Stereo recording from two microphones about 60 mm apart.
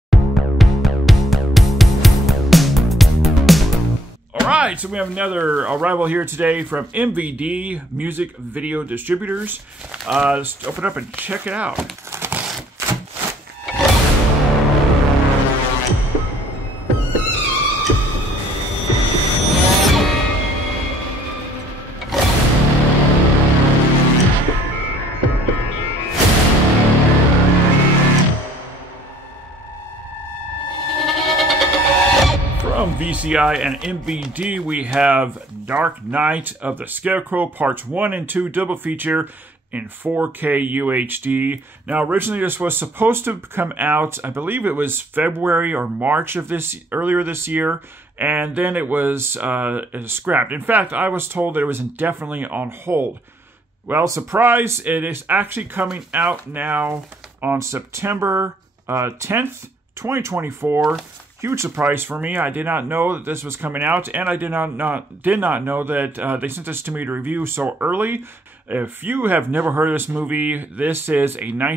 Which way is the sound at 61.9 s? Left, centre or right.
Right.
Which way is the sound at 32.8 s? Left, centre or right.
Right.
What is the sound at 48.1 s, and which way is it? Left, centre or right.
Speech, right.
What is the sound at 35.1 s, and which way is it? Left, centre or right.
Speech, right.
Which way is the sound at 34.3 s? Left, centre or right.
Right.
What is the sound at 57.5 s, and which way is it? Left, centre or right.
Speech, right.